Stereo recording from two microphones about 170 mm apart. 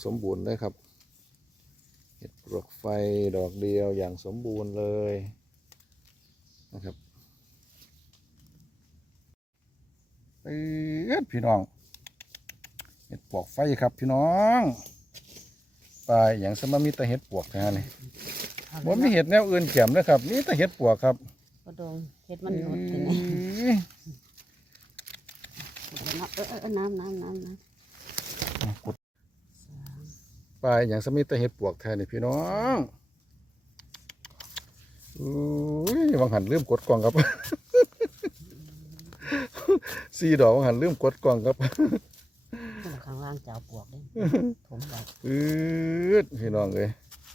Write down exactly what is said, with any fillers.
สมบูรณ์เลยครับเห็ดปลวกไฟดอกเดียวอย่างสมบูรณ์เลยนะครับเอ๊ะพี่น้องเห็ดปลวกไฟครับพี่น้องปลาอย่างสมมีแต่เห็ดปลวกนะนี่ผมมีเห็ดแนวอื่นแจ่มนะครับนี่แต่เห็ดปลวกครับกระดองเห็ดมันหลุดไปนี่เออเออน้ำน้ำน้ำน้ำปลาอย่างสมิตะเห็ดปวกแทนนี่พี่น้องอุ้ยวางหันลืมกดกล่องครับสี่ดอกวางหันลืมกดกล่องครับข้างล่างเจ้าปวกเลยผมแบบอืดพี่น้องเลย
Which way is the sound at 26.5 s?
30° right (ahead or behind).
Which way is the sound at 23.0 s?
30° right (ahead or behind).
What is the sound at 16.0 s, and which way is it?
Speech, 5° left (ahead or behind).